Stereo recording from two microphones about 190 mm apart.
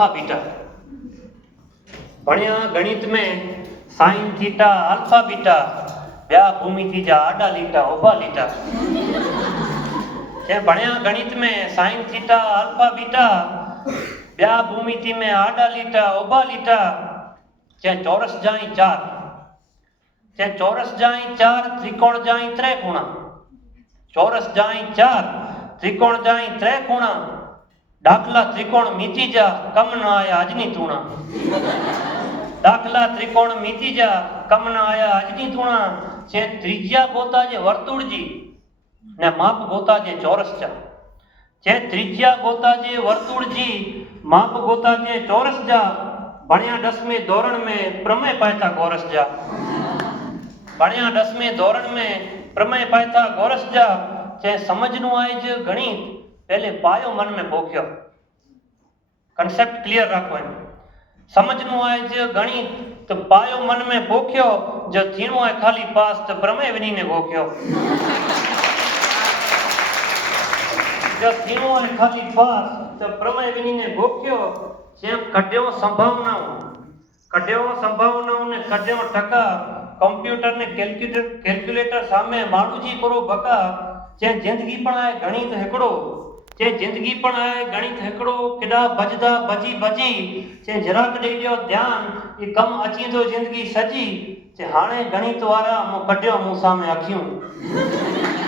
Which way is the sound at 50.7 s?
5° right (ahead or behind).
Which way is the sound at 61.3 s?
Centre (ahead or behind).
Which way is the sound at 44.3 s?
5° left (ahead or behind).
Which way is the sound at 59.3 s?
5° right (ahead or behind).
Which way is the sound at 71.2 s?
10° right (ahead or behind).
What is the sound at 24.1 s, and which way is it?
A man's voice, centre (ahead or behind).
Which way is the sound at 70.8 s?
15° left (ahead or behind).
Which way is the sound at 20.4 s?
Centre (ahead or behind).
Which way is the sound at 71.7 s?
20° right (ahead or behind).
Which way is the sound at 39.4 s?
5° right (ahead or behind).